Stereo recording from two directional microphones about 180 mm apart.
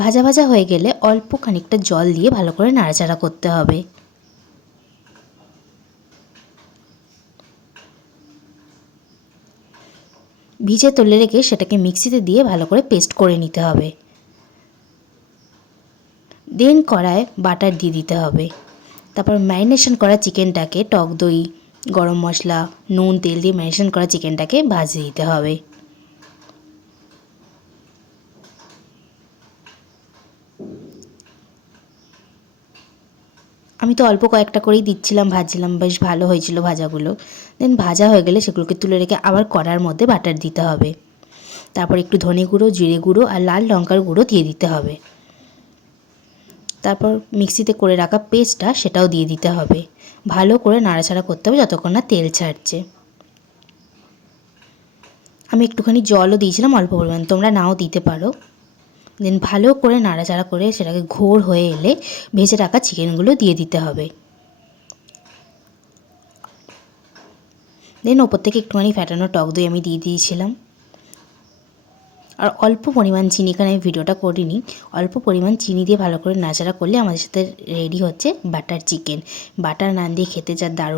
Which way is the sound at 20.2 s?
50° left (ahead or behind).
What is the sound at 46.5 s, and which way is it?
Speech, 50° left (ahead or behind).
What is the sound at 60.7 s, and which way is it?
A woman's voice, 50° left (ahead or behind).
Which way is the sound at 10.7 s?
50° left (ahead or behind).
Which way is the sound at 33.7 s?
50° left (ahead or behind).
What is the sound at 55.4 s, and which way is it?
Speech, 50° left (ahead or behind).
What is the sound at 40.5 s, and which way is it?
Speech, 50° left (ahead or behind).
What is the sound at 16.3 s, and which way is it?
A woman's voice, 50° left (ahead or behind).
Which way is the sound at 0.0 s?
50° left (ahead or behind).